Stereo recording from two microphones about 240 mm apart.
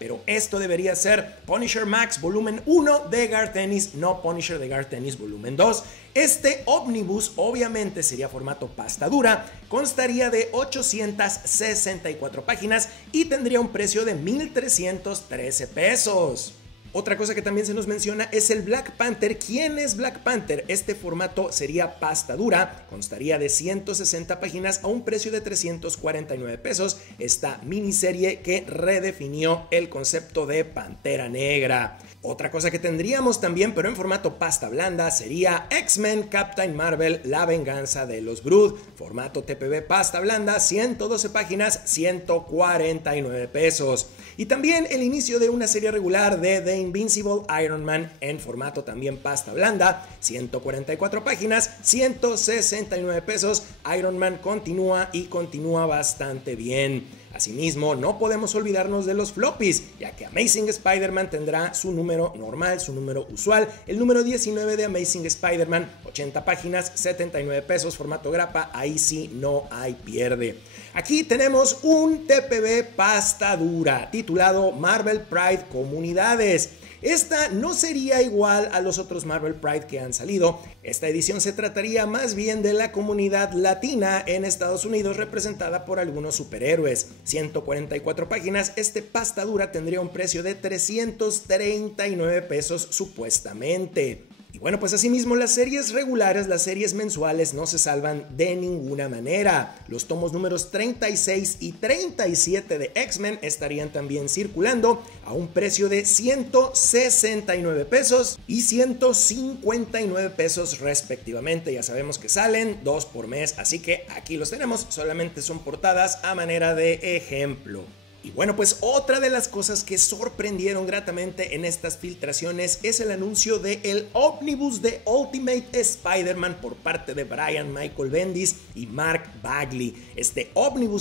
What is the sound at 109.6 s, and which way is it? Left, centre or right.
Speech, left.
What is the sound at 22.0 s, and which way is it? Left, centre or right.
Speech, left.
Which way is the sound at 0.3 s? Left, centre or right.
Left.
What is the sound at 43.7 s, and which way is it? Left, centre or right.
Speech, left.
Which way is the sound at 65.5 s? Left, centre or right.
Left.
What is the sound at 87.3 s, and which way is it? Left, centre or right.
Speech, left.